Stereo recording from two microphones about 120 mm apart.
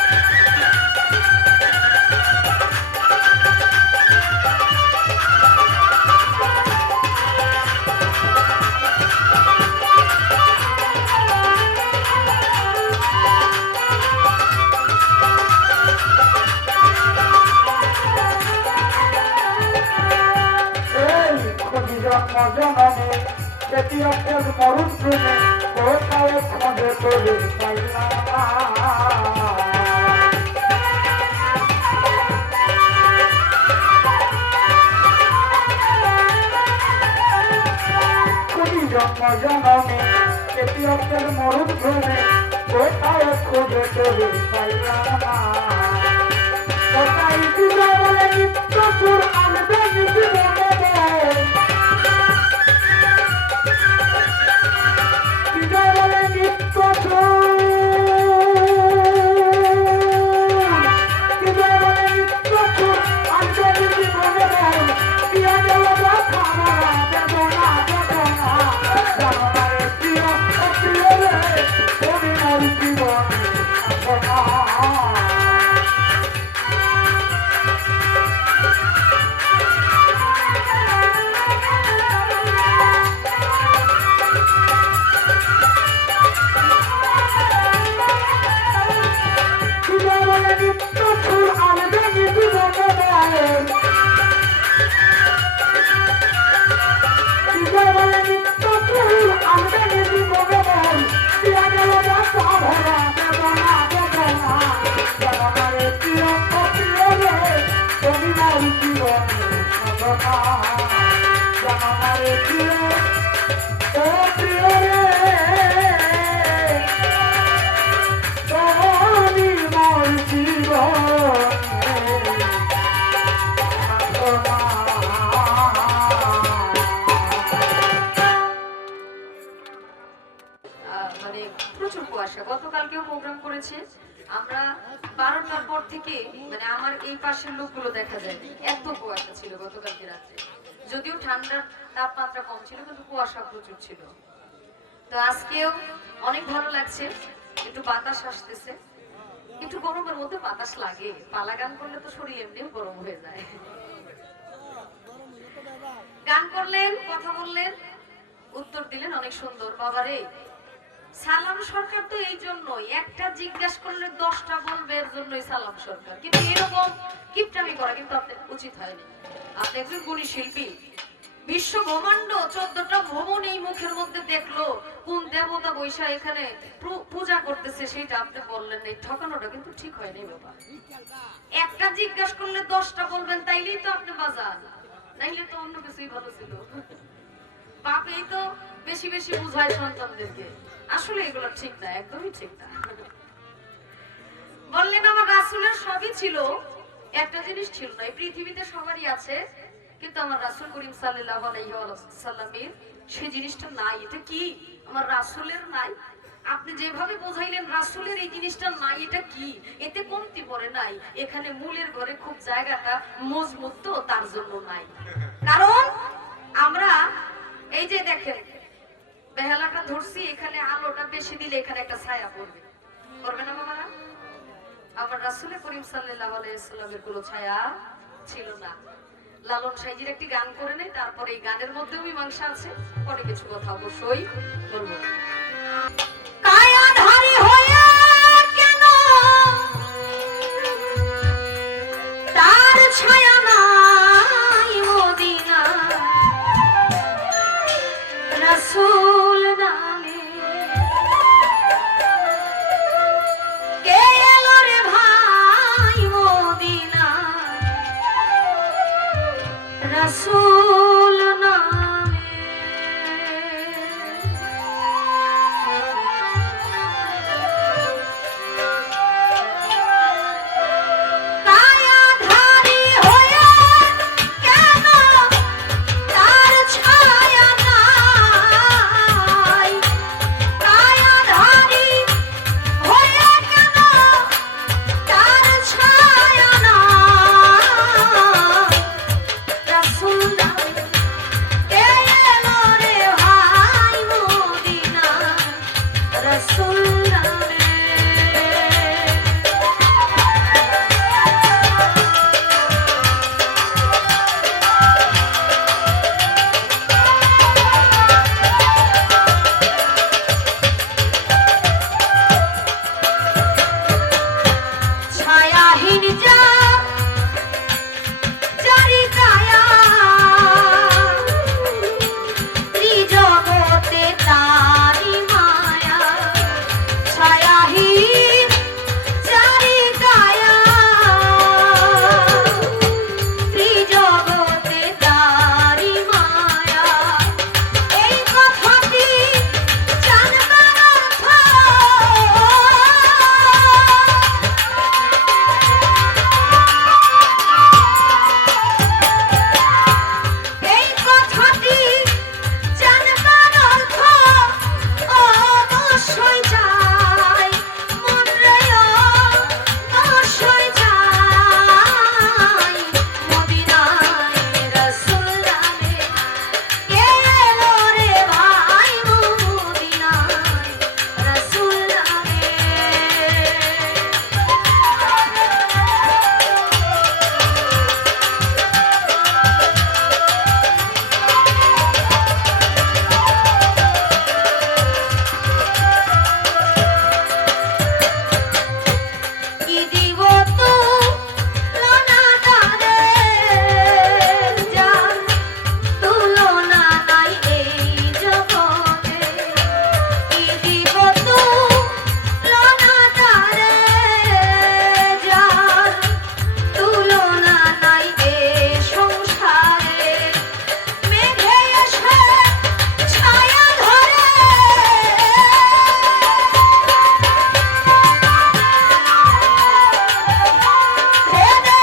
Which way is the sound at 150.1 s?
20° right (ahead or behind).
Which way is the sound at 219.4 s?
20° right (ahead or behind).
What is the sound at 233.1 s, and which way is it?
A woman's voice, 20° right (ahead or behind).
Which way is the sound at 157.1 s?
20° right (ahead or behind).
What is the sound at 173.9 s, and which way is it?
A woman's voice, 20° left (ahead or behind).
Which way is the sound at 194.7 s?
20° right (ahead or behind).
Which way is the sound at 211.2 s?
20° right (ahead or behind).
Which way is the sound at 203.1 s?
20° right (ahead or behind).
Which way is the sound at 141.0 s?
20° right (ahead or behind).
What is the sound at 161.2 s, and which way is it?
A woman's voice, 20° right (ahead or behind).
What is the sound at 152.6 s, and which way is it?
A woman's voice, 20° left (ahead or behind).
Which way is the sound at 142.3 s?
20° right (ahead or behind).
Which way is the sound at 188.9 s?
20° right (ahead or behind).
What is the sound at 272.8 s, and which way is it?
Music, 20° right (ahead or behind).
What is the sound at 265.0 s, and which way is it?
Music, 20° left (ahead or behind).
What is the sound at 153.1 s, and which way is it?
A woman's voice, 20° right (ahead or behind).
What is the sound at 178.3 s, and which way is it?
A woman's voice, 20° left (ahead or behind).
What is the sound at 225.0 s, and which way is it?
A woman's voice, 20° right (ahead or behind).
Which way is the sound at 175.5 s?
20° right (ahead or behind).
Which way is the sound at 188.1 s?
20° right (ahead or behind).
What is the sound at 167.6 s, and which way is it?
A man's voice, 20° right (ahead or behind).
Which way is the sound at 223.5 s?
20° right (ahead or behind).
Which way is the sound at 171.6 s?
20° right (ahead or behind).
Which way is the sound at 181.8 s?
20° right (ahead or behind).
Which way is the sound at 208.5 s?
20° right (ahead or behind).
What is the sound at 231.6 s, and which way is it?
A woman's voice, 20° right (ahead or behind).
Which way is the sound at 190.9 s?
20° right (ahead or behind).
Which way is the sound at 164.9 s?
20° right (ahead or behind).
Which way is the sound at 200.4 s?
20° right (ahead or behind).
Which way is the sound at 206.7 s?
20° right (ahead or behind).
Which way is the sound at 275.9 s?
20° right (ahead or behind).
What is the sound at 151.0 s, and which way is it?
A woman's voice, 20° left (ahead or behind).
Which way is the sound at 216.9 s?
20° right (ahead or behind).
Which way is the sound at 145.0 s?
20° right (ahead or behind).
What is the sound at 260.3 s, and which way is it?
Female singing, 20° left (ahead or behind).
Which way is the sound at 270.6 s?
20° left (ahead or behind).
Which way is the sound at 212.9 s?
20° right (ahead or behind).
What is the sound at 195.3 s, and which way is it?
Music, 20° right (ahead or behind).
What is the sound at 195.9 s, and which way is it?
A woman's voice, 20° right (ahead or behind).